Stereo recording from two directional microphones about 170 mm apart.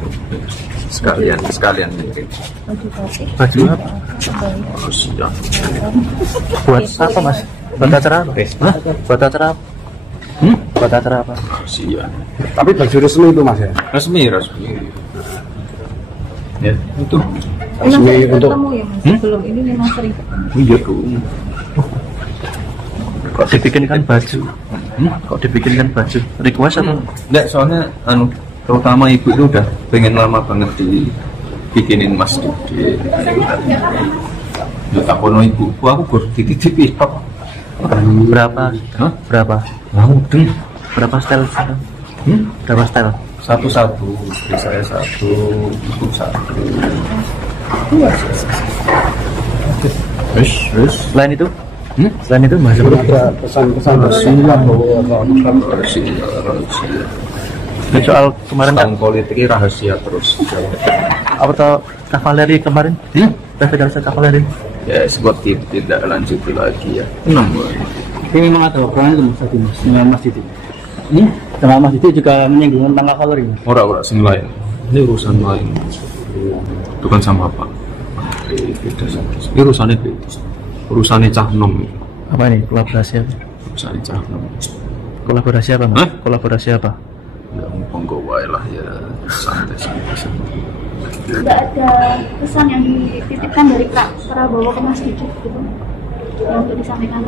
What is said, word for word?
Sekalian, sekalian mungkin. Baju apa? Oh, siap. Buat apa mas? Buat acara apa? Hah? Buat acara apa? Hmm? Buat acara apa? Oh, siap. Tapi baju resmi itu mas ya? Resmi, resmi. Ya, itu. Resmi untuk. Ya, hmm? Belum ini memang sering ketemu. Iya dong. Kok dibikinkan baju? Hmm? Kok dibikinkan baju? Request atau? Enggak, soalnya anu terutama ibu itu udah pengen lama banget dibikinin mas Dede. Ya tak kono ibu, aku gur dititipi top. Berapa? Hah? Berapa? Mau deng. Berapa style? Hmm? Berapa style? Satu-satu. Istri saya satu, ibu satu. Wis, wis. Selain itu? Hmm? Selain itu masih ada pesan-pesan Rasulullah bahwa Rasulullah. Soal kemarin kan politiknya rahasia terus. Apa tau kavaleri kemarin? Hmm? Revitalisasi kavaleri? Ya sebab tidak lanjuti lagi ya. Enam. Ini memang ada obrolan itu mas Adi, dengan Mas Didi. Ini dengan Mas Didi juga menyinggung tentang kavaleri. Orang-orang sing lain. Ini urusan lain. Itu kan sama apa? Beda sama. Ini urusannya beda. Urusannya cah nom. Apa ini? Kolaborasi apa? Urusannya cah nom. Kolaborasi apa mas? Hah? Kolaborasi apa? Ya monggo wae lah ya, santai-santai. Tidak ada pesan yang dititipkan dari Kak Prabowo ke Mas Didi gitu yang untuk disampaikan.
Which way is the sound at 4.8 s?
10° left (ahead or behind).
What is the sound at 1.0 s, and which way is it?
Speech, 20° left (ahead or behind).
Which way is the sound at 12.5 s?
5° left (ahead or behind).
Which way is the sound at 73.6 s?
10° left (ahead or behind).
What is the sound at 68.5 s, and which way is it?
A man's voice, 60° right (ahead or behind).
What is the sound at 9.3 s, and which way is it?
Speech, 25° left (ahead or behind).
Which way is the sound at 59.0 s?
15° left (ahead or behind).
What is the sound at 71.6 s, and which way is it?
Speech, 15° right (ahead or behind).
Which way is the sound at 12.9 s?
20° left (ahead or behind).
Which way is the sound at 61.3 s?
5° right (ahead or behind).